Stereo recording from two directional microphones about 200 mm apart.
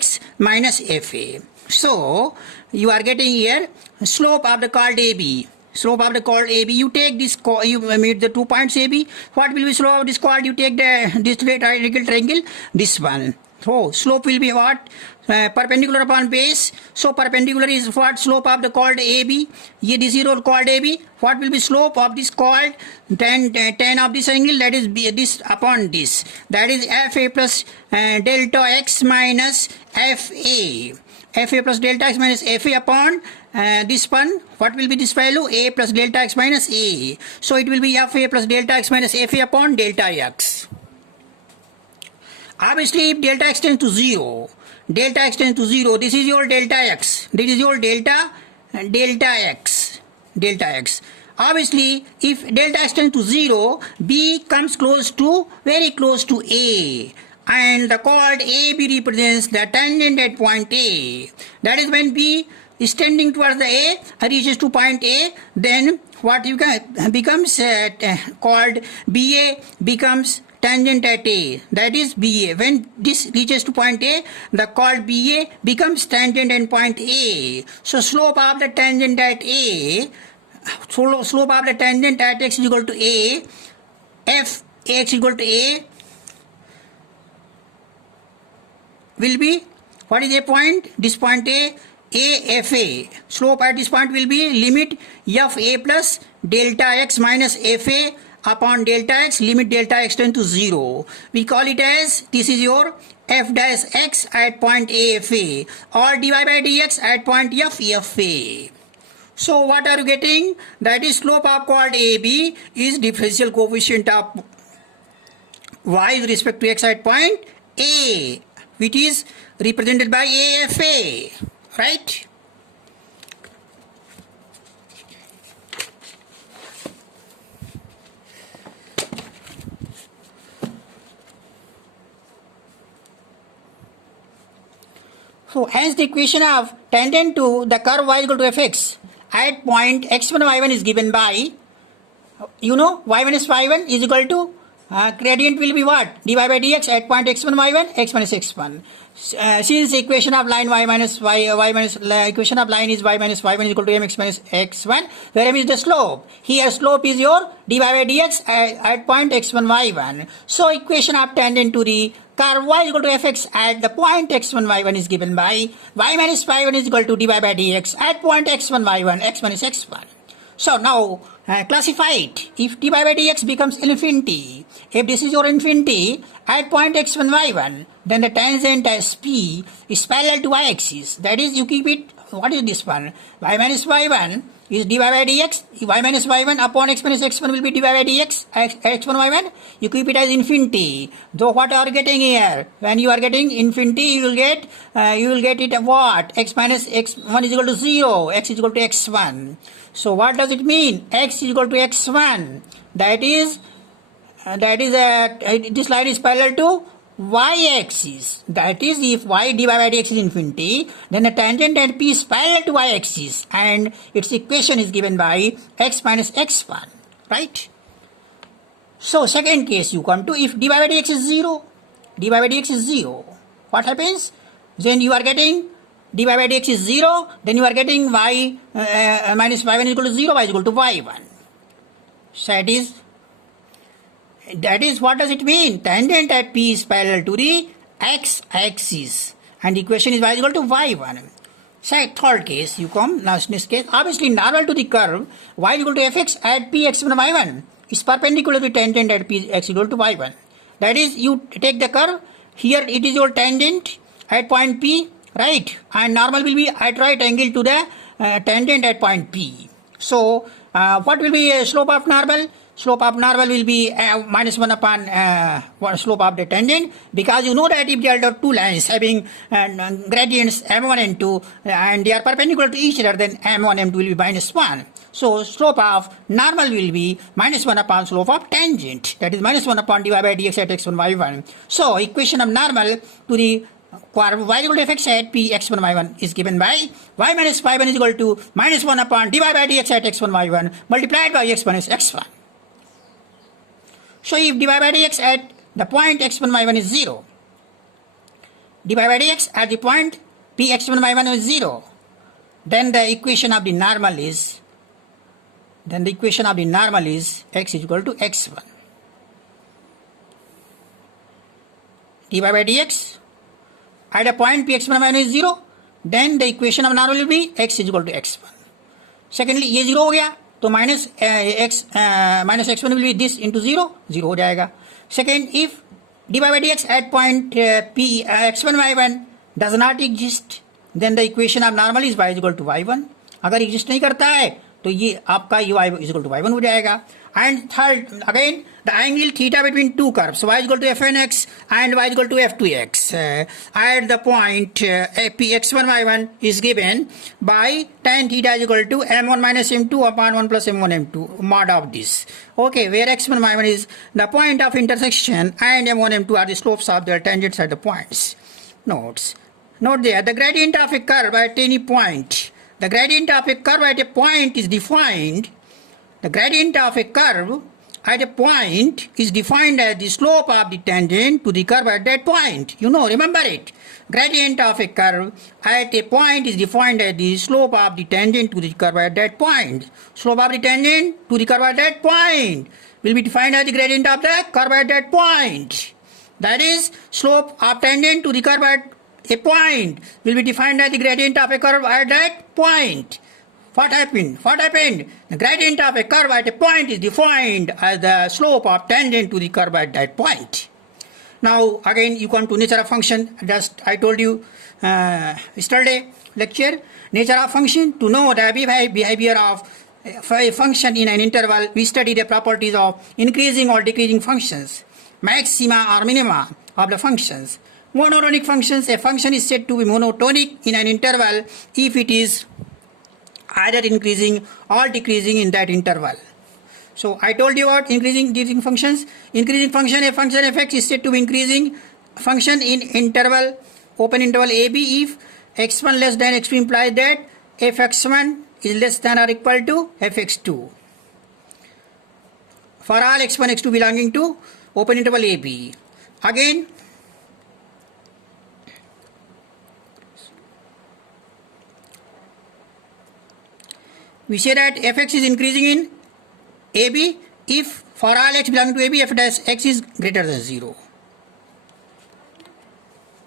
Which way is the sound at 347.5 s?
50° right (ahead or behind).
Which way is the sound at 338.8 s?
45° right (ahead or behind).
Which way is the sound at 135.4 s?
25° right (ahead or behind).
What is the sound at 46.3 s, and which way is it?
Speech, 50° right (ahead or behind).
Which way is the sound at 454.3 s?
50° right (ahead or behind).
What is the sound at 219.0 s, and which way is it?
Speech, 20° right (ahead or behind).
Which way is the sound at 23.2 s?
50° right (ahead or behind).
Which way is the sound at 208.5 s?
30° right (ahead or behind).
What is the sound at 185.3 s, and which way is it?
A woman's voice, 30° right (ahead or behind).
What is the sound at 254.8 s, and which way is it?
Speech, 30° right (ahead or behind).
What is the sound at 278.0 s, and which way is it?
A woman's voice, 35° right (ahead or behind).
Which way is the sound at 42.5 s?
55° right (ahead or behind).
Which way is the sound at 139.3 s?
35° right (ahead or behind).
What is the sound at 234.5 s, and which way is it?
A woman's voice, 40° right (ahead or behind).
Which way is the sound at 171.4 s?
40° right (ahead or behind).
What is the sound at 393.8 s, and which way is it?
A man's voice, 45° right (ahead or behind).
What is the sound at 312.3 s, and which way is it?
A woman's voice, 30° right (ahead or behind).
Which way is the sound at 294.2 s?
30° right (ahead or behind).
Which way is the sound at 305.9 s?
35° right (ahead or behind).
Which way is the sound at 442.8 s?
50° right (ahead or behind).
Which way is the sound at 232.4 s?
35° right (ahead or behind).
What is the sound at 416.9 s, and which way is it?
Speech, 45° right (ahead or behind).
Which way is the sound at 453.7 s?
45° right (ahead or behind).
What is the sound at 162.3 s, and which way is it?
A woman's voice, 30° right (ahead or behind).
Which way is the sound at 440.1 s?
45° right (ahead or behind).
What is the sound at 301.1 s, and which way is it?
A woman's voice, 30° right (ahead or behind).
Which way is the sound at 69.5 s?
50° right (ahead or behind).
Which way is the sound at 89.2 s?
55° right (ahead or behind).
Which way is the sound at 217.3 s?
40° right (ahead or behind).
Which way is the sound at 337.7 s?
25° right (ahead or behind).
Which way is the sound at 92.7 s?
55° right (ahead or behind).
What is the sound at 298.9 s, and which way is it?
A woman's voice, 35° right (ahead or behind).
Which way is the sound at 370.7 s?
50° right (ahead or behind).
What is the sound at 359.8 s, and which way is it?
Speech, 50° right (ahead or behind).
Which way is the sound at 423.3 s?
50° right (ahead or behind).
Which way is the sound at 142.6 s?
25° right (ahead or behind).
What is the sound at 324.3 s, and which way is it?
Speech, 35° right (ahead or behind).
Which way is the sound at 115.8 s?
55° right (ahead or behind).